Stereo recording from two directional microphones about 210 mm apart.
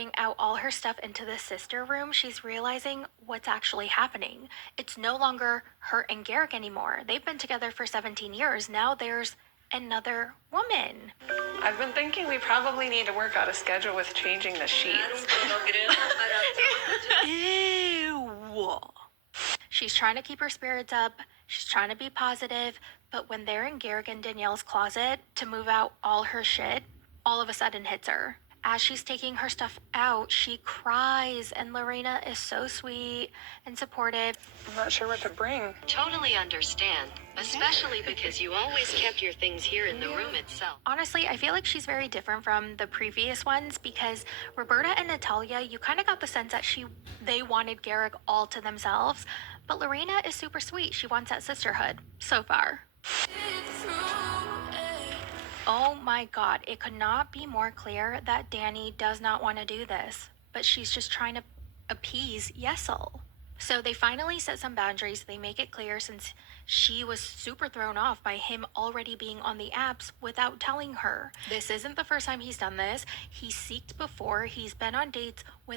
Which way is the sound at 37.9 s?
45° right (ahead or behind).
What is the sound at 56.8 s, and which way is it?
A woman's voice, 45° right (ahead or behind).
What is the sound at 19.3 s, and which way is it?
A woman's voice, 45° right (ahead or behind).